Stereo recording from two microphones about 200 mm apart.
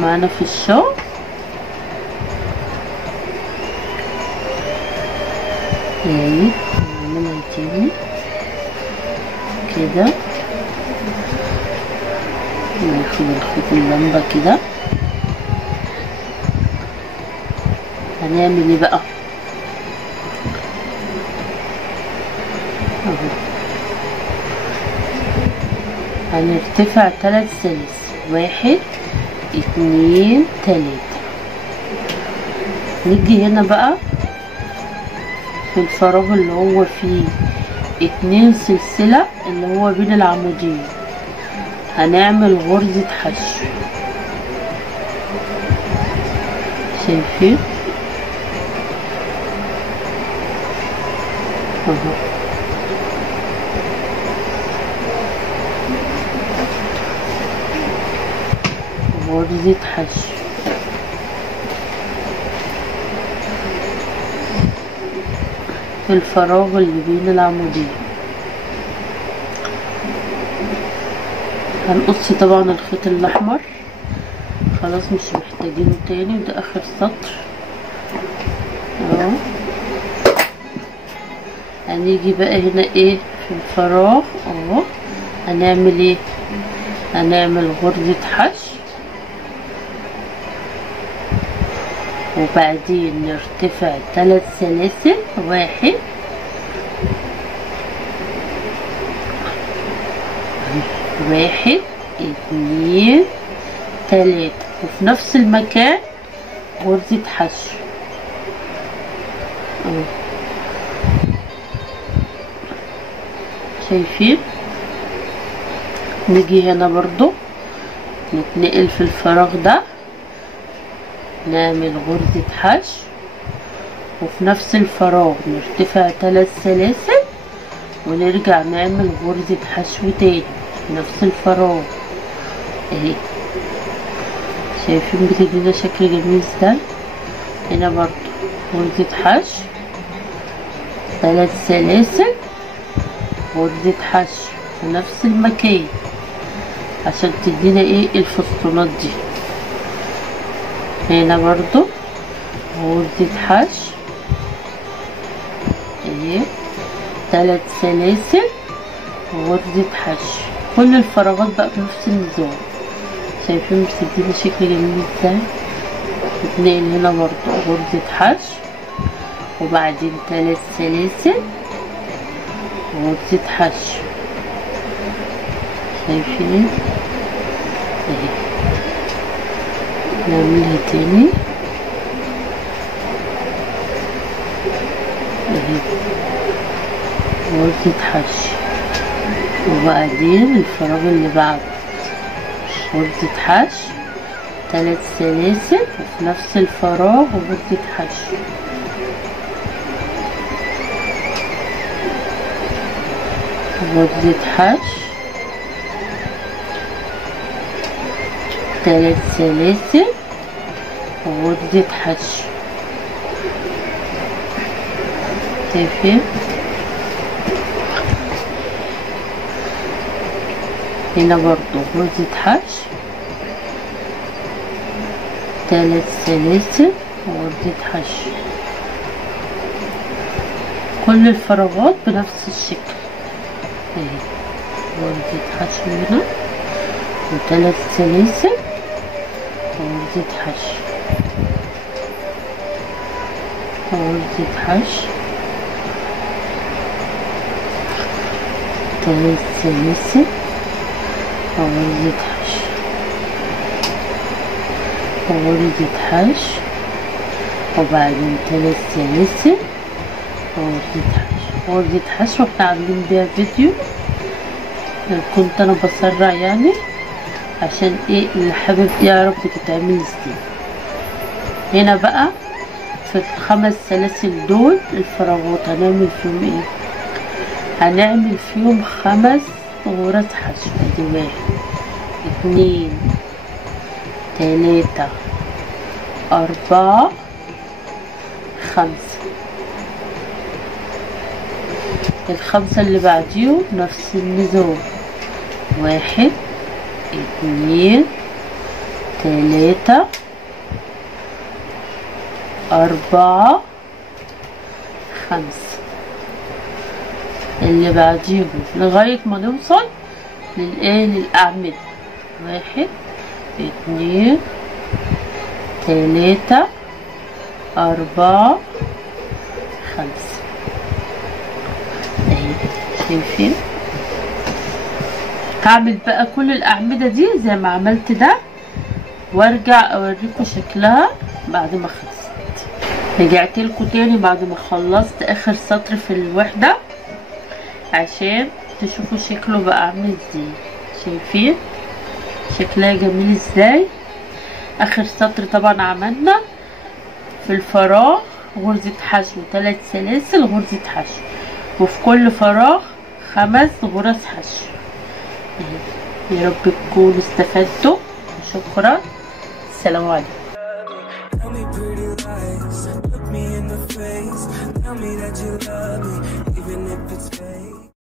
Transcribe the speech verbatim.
معانا في الشغل. اهي نعملها تاني كده، ناخد الخيط اللمبة كده. هنعمل ايه بقى؟ اهو هنرتفع ثلاث سلاسل، واحد اتنين تلاتة. نيجي هنا بقى في الفراغ اللي هو فيه اتنين سلسلة اللي هو بين العمودين، هنعمل غرزة حشو. شايفين اهو. غرزة حشو. في الفراغ اللي بين العمودين هنقص طبعا الخيط الاحمر، خلاص مش محتاجينه تاني، وده اخر سطر اهو. هنيجي بقى هنا ايه في الفراغ اهو، هنعمل ايه؟ هنعمل غرزة حشو، وبعدين نرتفع ثلاث سلاسل، واحد واحد اتنين تلاتة، وفي نفس المكان غرزة حشو اهو. شايفين؟ نيجي هنا برضو نتنقل في الفراغ ده، نعمل غرزة حشو، وفي نفس الفراغ نرتفع ثلاث سلاسل، ونرجع نعمل غرزة حشو تاني في نفس الفراغ اهي. شايفين بتدينا شكل جميل ازاي؟ هنا برضو غرزة حشو، ثلاث سلاسل، غرزة حشو في نفس المكان عشان تدينا ايه الفسطونات دي. هنا برضو غرزة حشو اهي، ثلاث سلاسل، غرزة حشو. كل الفراغات بقى بنفس النظام. شايفين بتدينا شكل جميل ازاي؟ نتنقل هنا برضو غرزة حشو، وبعدين ثلاث سلاسل، غرزة حشو. شايفين اهي. نعملها تاني اهي، غرزة حشو، وبعدين الفراغ اللي بعده غرزة حشو، ثلاث سلاسل في نفس الفراغ وغرزة حشو. غرزة حشو، ثلاث سلاسل وغرزة حشو. شايفين هنا برضو غرزة حشو، ثلاث سلاسل وغرزة حشو. كل الفراغات بنفس الشكل اهي، غرزة حشو هنا وثلاث سلاسل وغرزة حشو، غرزة حشو، ثلاث سلاسل وغرزة حشو، وغرزة حشو، وبعدين ثلاث سلاسل وغرزة حشو. غرزة حشو احنا عاملين بيها فيديو، كنت انا بسرع يعني عشان ايه اللي حابب يعرف بتتعمل ازاي. هنا بقى في الخمس سلاسل دول الفراغات هنعمل فيهم ايه؟ هنعمل فيهم خمس غرز حشو. ادي واحد اتنين تلاتة اربعة خمسة. الخمسة اللي بعديهم نفس النظام، واحد اتنين تلاتة اربعة خمسة. اللي بعديهم لغاية ما نوصل للايه للأعمدة، واحد اتنين تلاتة اربعة خمسة اهي. شايفين؟ هعمل بقى كل الأعمدة دي زي ما عملت ده وارجع اوريكم شكلها بعد ما خلصت. رجعت لكم تاني بعد ما خلصت اخر سطر في الوحدة عشان تشوفوا شكله بقى عامل ازاي. شايفين شكلها جميل ازاي؟ اخر سطر طبعا عملنا في الفراغ غرزة حشو، ثلاث سلاسل غرزة حشو، وفي كل فراغ خمس غرز حشو. يا رب تكونوا استفدتوا، شكرا، السلام عليكم. Tell me that you love me, even if it's fake.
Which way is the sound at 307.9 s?
5° right (ahead or behind).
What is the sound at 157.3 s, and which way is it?
A woman's voice, 5° right (ahead or behind).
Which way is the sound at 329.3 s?
5° right (ahead or behind).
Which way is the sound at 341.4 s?
10° right (ahead or behind).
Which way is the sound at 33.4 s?
5° right (ahead or behind).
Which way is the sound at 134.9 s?
5° right (ahead or behind).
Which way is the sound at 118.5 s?
5° right (ahead or behind).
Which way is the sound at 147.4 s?
5° right (ahead or behind).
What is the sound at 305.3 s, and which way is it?
Speech, 5° right (ahead or behind).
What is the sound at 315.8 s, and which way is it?
Speech, 5° right (ahead or behind).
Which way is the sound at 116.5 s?
5° right (ahead or behind).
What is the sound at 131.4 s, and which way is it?
Speech, centre (ahead or behind).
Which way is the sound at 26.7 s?
5° right (ahead or behind).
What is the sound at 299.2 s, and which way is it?
Speech, 10° right (ahead or behind).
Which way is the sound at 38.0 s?
5° right (ahead or behind).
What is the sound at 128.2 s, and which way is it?
Speech, 5° right (ahead or behind).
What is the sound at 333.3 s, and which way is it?
Speech, 10° right (ahead or behind).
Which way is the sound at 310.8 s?
5° right (ahead or behind).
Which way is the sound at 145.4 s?
5° right (ahead or behind).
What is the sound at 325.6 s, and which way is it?
Speech, 5° right (ahead or behind).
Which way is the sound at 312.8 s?
5° right (ahead or behind).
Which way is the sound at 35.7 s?
Centre (ahead or behind).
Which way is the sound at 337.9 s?
10° right (ahead or behind).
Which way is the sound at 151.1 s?
5° right (ahead or behind).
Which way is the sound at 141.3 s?
5° right (ahead or behind).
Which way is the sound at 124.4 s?
5° right (ahead or behind).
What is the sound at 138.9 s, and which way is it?
A woman's voice, 5° right (ahead or behind).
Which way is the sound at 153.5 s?
5° right (ahead or behind).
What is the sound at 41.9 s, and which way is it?
Speech, 5° right (ahead or behind).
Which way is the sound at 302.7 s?
5° right (ahead or behind).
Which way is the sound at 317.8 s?
5° right (ahead or behind).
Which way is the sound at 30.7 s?
5° right (ahead or behind).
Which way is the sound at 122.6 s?
5° right (ahead or behind).